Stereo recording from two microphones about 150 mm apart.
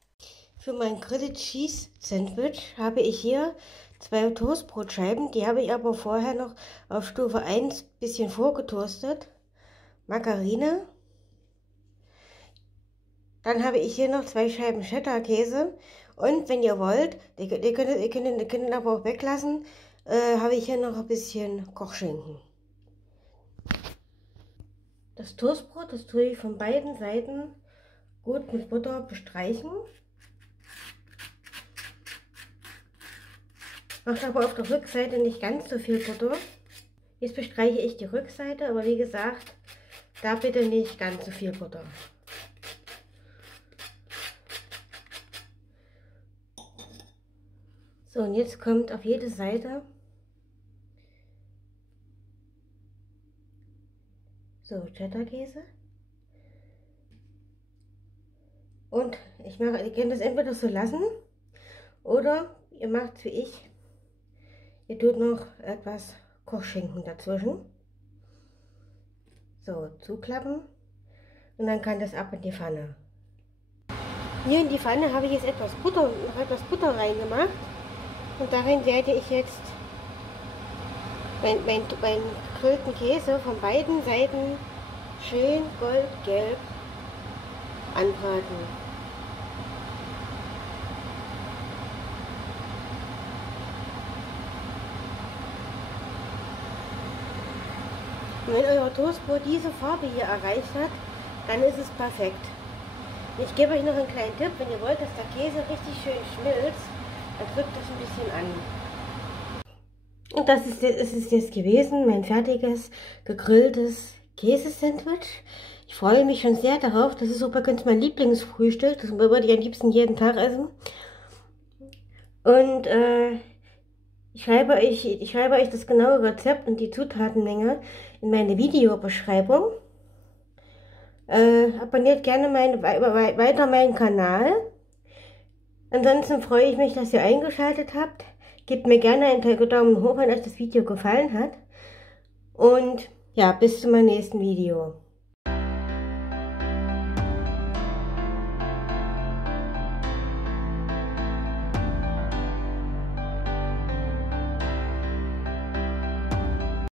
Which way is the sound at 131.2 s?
20° left (ahead or behind).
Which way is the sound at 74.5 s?
20° left (ahead or behind).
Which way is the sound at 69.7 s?
20° left (ahead or behind).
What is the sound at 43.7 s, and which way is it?
Filing, 5° right (ahead or behind).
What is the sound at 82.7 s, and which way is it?
A woman's voice, centre (ahead or behind).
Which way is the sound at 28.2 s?
5° left (ahead or behind).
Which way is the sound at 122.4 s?
10° left (ahead or behind).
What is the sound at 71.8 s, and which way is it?
A woman's voice, 5° left (ahead or behind).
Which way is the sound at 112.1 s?
15° left (ahead or behind).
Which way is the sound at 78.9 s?
45° left (ahead or behind).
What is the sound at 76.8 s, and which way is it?
A woman's voice, 15° left (ahead or behind).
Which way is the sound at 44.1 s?
10° right (ahead or behind).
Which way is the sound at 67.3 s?
20° left (ahead or behind).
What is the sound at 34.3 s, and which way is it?
A woman's voice, 5° left (ahead or behind).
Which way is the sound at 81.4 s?
40° left (ahead or behind).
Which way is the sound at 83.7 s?
40° left (ahead or behind).